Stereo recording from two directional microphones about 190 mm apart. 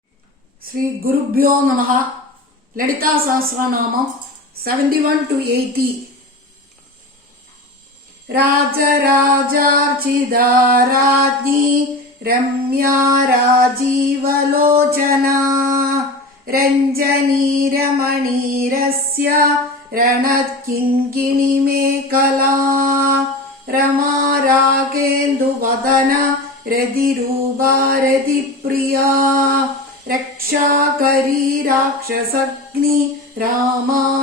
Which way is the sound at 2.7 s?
50° right (ahead or behind).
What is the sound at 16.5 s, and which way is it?
Female singing, 50° right (ahead or behind).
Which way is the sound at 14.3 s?
50° right (ahead or behind).